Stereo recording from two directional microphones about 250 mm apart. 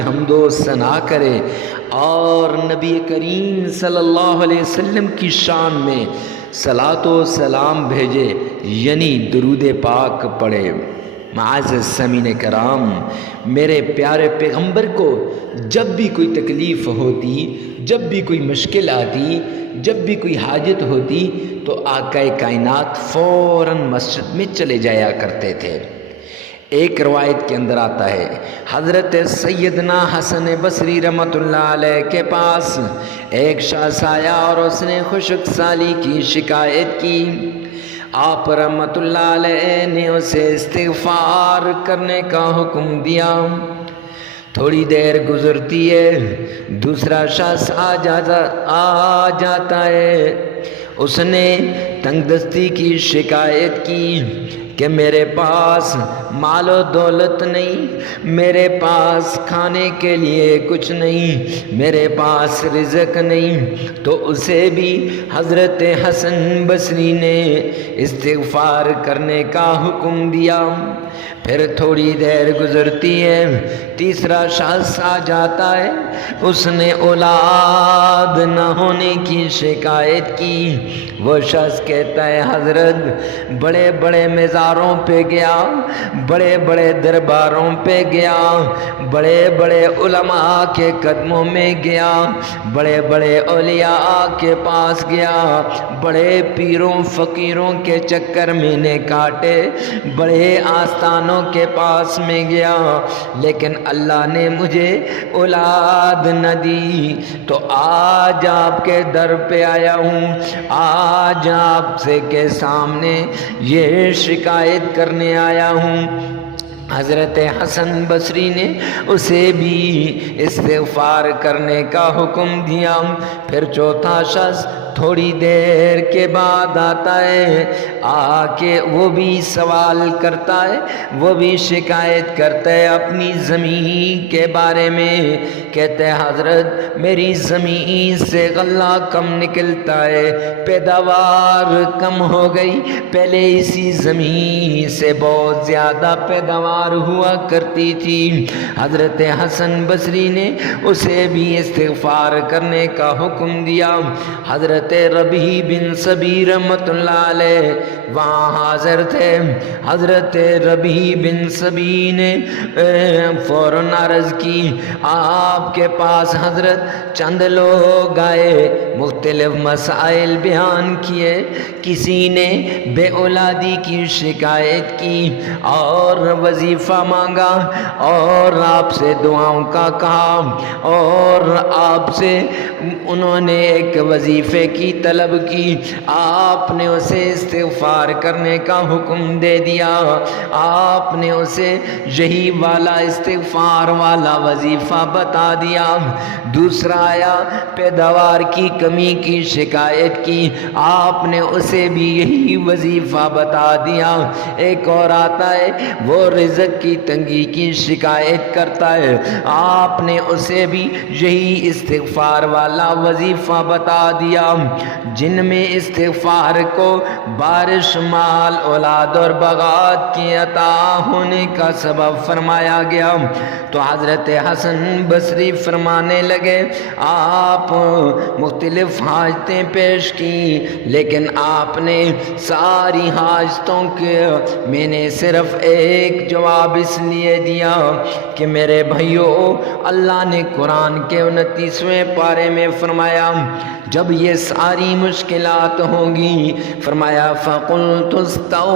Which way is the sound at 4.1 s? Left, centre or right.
Right.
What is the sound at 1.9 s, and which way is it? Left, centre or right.
Mantra, right.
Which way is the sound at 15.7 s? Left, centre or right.
Right.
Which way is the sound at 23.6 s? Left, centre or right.
Right.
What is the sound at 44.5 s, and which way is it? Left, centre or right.
Mantra, right.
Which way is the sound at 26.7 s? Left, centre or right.
Right.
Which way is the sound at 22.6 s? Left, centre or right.
Right.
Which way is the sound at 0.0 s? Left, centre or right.
Right.